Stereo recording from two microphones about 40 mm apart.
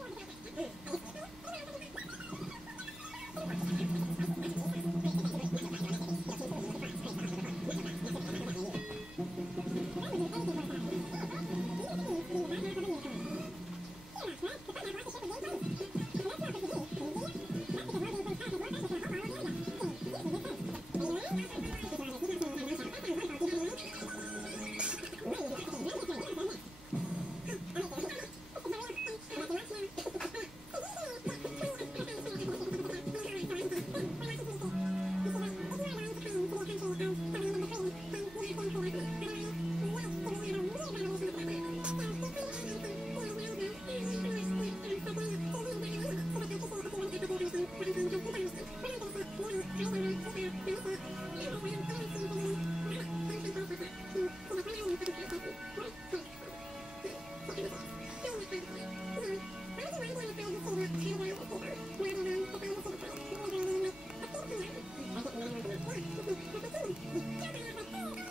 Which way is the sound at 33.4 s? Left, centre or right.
Right.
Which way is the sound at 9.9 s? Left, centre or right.
Centre.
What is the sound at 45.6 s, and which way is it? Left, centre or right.
Music, right.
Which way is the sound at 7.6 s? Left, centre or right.
Right.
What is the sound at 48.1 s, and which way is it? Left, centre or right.
Music, centre.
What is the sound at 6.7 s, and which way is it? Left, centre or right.
Vehicle, right.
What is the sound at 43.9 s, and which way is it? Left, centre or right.
Music, right.